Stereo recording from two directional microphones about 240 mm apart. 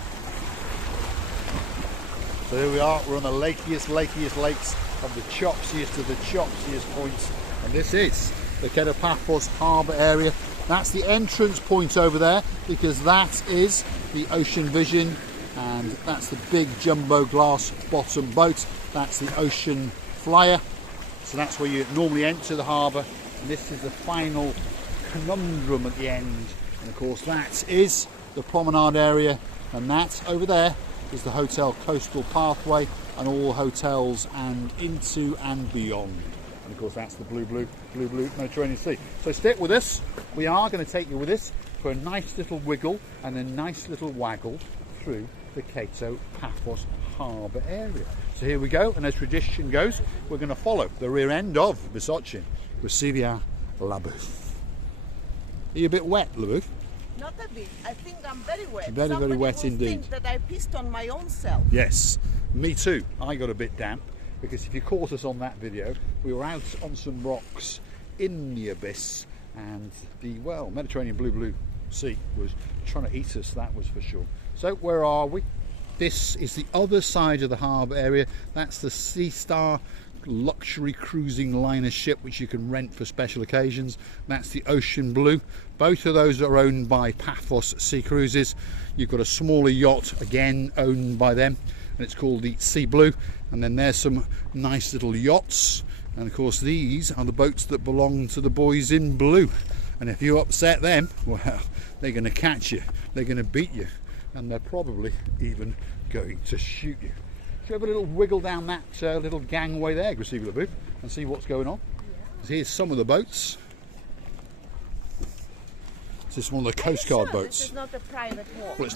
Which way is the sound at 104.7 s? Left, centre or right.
Centre.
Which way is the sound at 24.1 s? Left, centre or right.
Centre.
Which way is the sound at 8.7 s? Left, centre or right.
Right.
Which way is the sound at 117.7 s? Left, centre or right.
Centre.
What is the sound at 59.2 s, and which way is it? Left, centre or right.
Speech, right.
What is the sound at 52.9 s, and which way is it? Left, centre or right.
Speech, right.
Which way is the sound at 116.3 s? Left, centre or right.
Right.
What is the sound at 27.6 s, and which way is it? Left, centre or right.
Speech, right.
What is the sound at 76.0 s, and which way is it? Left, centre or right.
Speech, right.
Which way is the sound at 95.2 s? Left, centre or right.
Right.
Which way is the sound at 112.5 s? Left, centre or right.
Right.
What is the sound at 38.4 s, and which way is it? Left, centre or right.
Speech, centre.